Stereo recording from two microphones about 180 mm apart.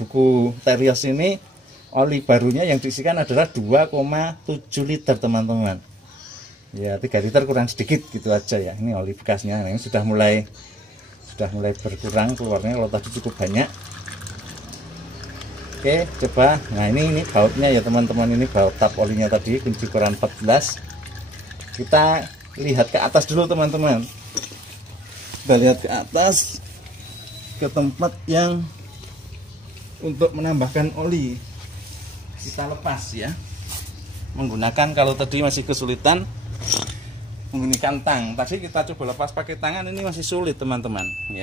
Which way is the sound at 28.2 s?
35° right (ahead or behind).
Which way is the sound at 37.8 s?
40° right (ahead or behind).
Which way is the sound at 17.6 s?
25° right (ahead or behind).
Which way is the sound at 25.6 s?
35° right (ahead or behind).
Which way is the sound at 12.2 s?
40° right (ahead or behind).